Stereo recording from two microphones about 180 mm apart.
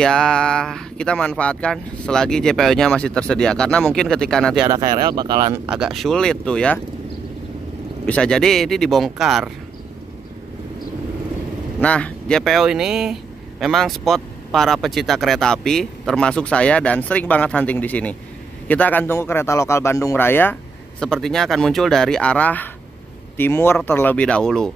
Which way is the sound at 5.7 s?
5° right (ahead or behind).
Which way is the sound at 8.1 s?
5° left (ahead or behind).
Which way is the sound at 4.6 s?
20° right (ahead or behind).